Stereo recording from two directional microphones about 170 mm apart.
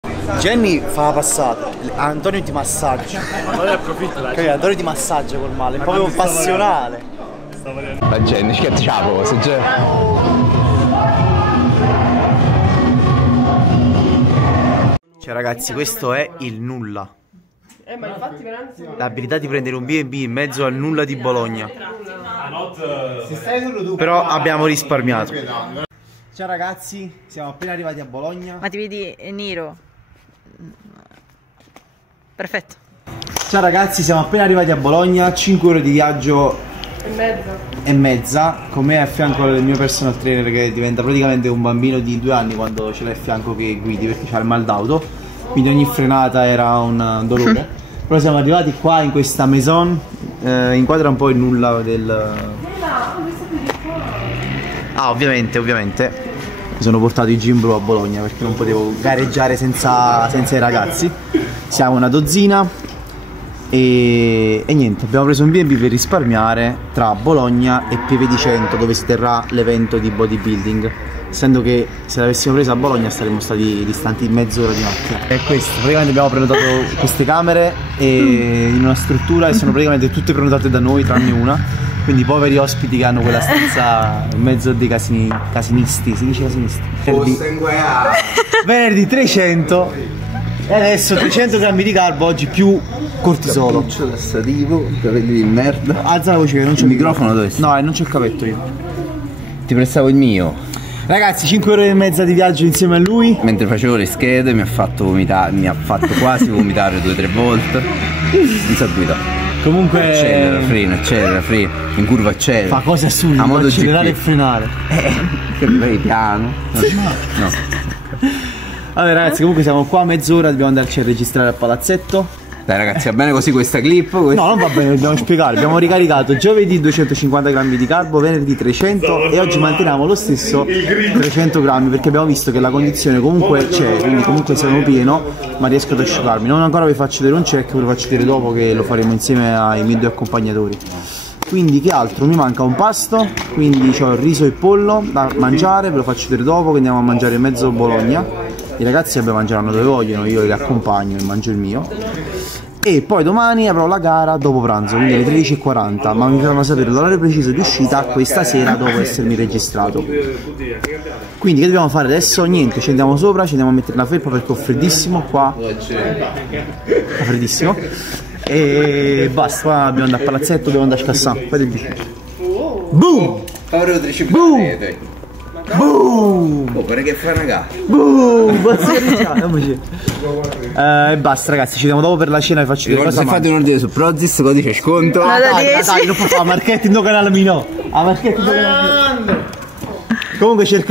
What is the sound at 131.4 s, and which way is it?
A man's voice, 20° right (ahead or behind).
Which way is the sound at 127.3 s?
25° right (ahead or behind).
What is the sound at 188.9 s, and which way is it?
Speech, 40° right (ahead or behind).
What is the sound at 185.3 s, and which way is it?
A man's voice, 20° right (ahead or behind).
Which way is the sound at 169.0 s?
45° right (ahead or behind).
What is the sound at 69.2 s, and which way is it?
Speech, 15° right (ahead or behind).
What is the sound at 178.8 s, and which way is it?
Speech, 10° right (ahead or behind).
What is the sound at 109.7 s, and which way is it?
Speech, 45° right (ahead or behind).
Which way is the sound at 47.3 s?
15° right (ahead or behind).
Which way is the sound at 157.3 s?
45° right (ahead or behind).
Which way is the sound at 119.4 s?
30° right (ahead or behind).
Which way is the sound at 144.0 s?
25° right (ahead or behind).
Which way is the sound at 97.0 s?
10° right (ahead or behind).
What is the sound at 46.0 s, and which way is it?
Speech, 30° right (ahead or behind).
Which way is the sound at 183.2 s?
60° right (ahead or behind).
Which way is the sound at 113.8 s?
50° right (ahead or behind).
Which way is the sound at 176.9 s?
85° right.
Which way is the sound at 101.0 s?
25° right (ahead or behind).